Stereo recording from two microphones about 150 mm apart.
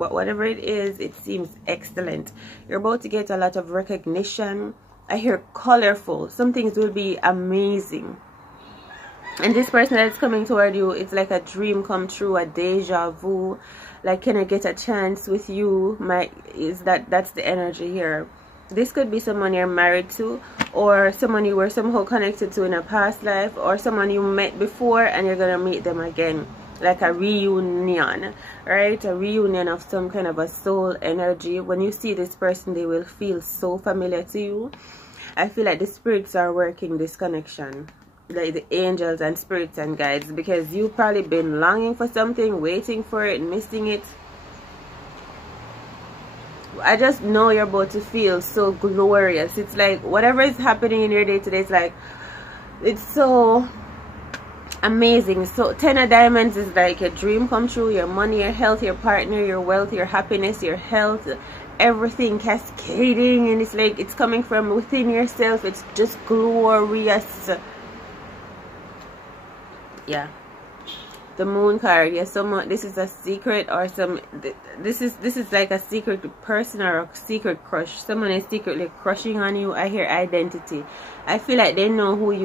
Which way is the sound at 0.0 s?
10° right (ahead or behind).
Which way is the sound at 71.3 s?
15° right (ahead or behind).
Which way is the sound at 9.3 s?
10° right (ahead or behind).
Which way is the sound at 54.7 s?
15° right (ahead or behind).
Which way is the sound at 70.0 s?
10° right (ahead or behind).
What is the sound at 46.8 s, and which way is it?
A woman's voice, 15° right (ahead or behind).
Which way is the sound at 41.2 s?
15° right (ahead or behind).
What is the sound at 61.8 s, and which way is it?
A woman's voice, 15° right (ahead or behind).